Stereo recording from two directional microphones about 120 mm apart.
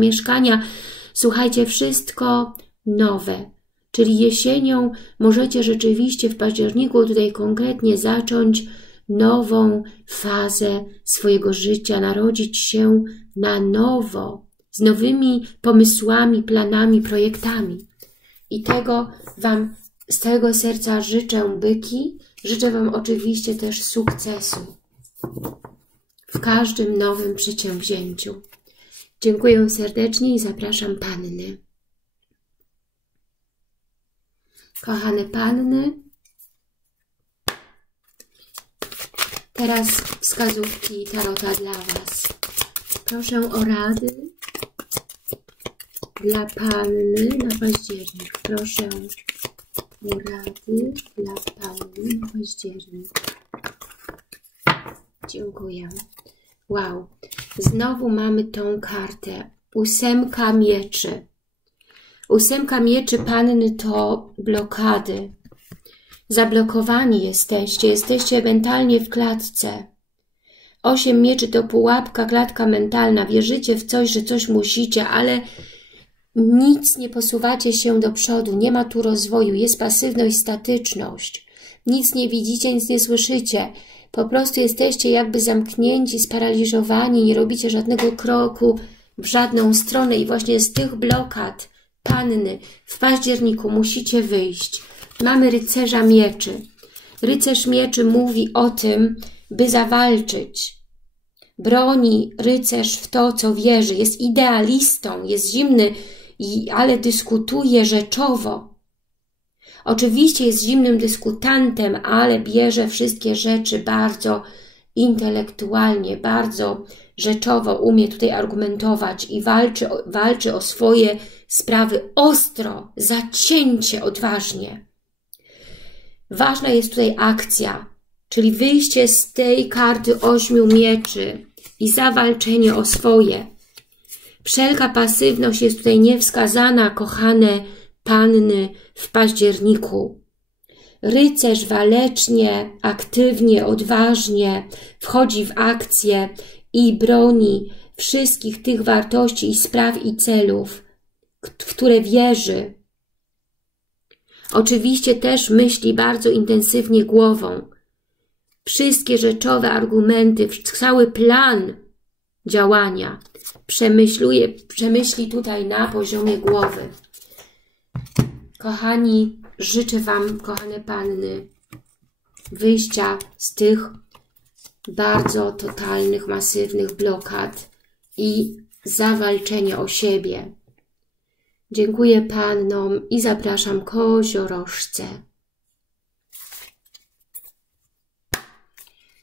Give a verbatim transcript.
mieszkania. Słuchajcie, wszystko nowe. Czyli jesienią możecie rzeczywiście w październiku tutaj konkretnie zacząć nową fazę swojego życia, narodzić się na nowo, z nowymi pomysłami, planami, projektami. I tego Wam z całego serca życzę, byki. Życzę Wam oczywiście też sukcesu w każdym nowym przedsięwzięciu. Dziękuję serdecznie i zapraszam panny. Kochane panny, teraz wskazówki tarota dla Was. Proszę o rady dla panny na październik. Proszę o rady dla panny na październik. Dziękuję. Wow. Znowu mamy tą kartę. Ósemka mieczy. Ósemka mieczy panny to blokady. Zablokowani jesteście. Jesteście mentalnie w klatce. Osiem mieczy to pułapka, klatka mentalna. Wierzycie w coś, że coś musicie, ale nic nie posuwacie się do przodu. Nie ma tu rozwoju. Jest pasywność, statyczność. Nic nie widzicie, nic nie słyszycie. Po prostu jesteście jakby zamknięci, sparaliżowani, nie robicie żadnego kroku w żadną stronę i właśnie z tych blokad, panny, w październiku musicie wyjść. Mamy rycerza mieczy. Rycerz mieczy mówi o tym, by zawalczyć. Broni rycerz w to, co wierzy. Jest idealistą, jest zimny, ale dyskutuje rzeczowo. Oczywiście jest zimnym dyskutantem, ale bierze wszystkie rzeczy bardzo intelektualnie, bardzo rzeczowo, umie tutaj argumentować i walczy, walczy o swoje sprawy ostro, zacięcie, odważnie. Ważna jest tutaj akcja, czyli wyjście z tej karty ośmiu mieczy i zawalczenie o swoje. Wszelka pasywność jest tutaj niewskazana, kochane panny, w październiku. Rycerz walecznie, aktywnie, odważnie wchodzi w akcję i broni wszystkich tych wartości i spraw i celów, w które wierzy. Oczywiście też myśli bardzo intensywnie głową. Wszystkie rzeczowe argumenty, cały plan działania przemyśluje, przemyśli tutaj na poziomie głowy. Kochani, życzę Wam, kochane panny, wyjścia z tych bardzo totalnych, masywnych blokad i zawalczenia o siebie. Dziękuję pannom i zapraszam koziorożce.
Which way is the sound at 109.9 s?
30° left (ahead or behind).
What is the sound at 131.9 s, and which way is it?
A woman's voice, 35° left (ahead or behind).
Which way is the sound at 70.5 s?
35° left (ahead or behind).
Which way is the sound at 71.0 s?
30° left (ahead or behind).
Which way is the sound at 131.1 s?
35° left (ahead or behind).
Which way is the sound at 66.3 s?
40° left (ahead or behind).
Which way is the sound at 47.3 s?
15° left (ahead or behind).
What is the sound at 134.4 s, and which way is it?
A woman's voice, 35° left (ahead or behind).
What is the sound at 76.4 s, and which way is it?
Speech, 30° left (ahead or behind).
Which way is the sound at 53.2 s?
15° left (ahead or behind).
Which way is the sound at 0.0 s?
40° left (ahead or behind).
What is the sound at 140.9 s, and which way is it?
A woman's voice, 40° left (ahead or behind).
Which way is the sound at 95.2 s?
40° left (ahead or behind).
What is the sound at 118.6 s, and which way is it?
A woman's voice, 35° left (ahead or behind).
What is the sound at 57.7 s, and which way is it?
Speech, 45° left (ahead or behind).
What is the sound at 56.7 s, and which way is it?
Speech, 45° left (ahead or behind).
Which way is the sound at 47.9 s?
15° left (ahead or behind).